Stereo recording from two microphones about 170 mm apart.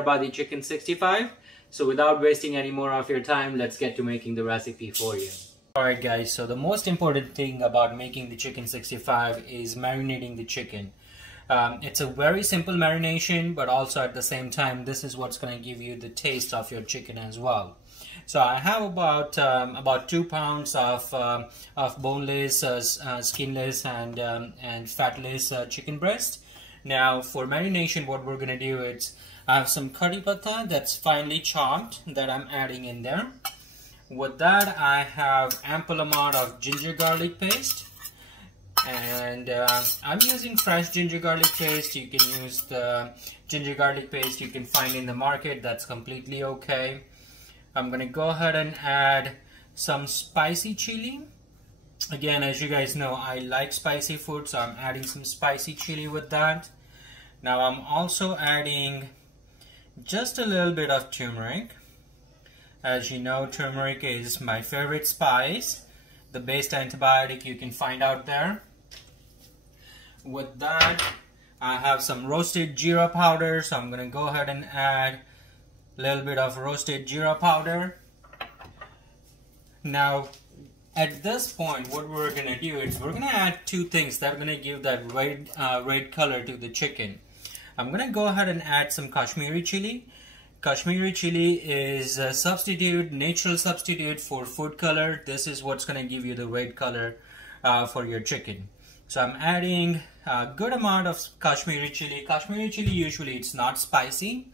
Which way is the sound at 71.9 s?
25° right (ahead or behind).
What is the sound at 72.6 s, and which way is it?
Speech, 10° right (ahead or behind).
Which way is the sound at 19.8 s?
20° right (ahead or behind).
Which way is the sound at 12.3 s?
15° right (ahead or behind).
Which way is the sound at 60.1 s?
10° right (ahead or behind).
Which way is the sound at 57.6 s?
10° right (ahead or behind).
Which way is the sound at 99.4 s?
15° right (ahead or behind).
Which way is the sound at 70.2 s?
15° right (ahead or behind).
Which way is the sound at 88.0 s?
15° right (ahead or behind).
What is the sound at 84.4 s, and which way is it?
Speech, 25° right (ahead or behind).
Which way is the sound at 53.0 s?
15° right (ahead or behind).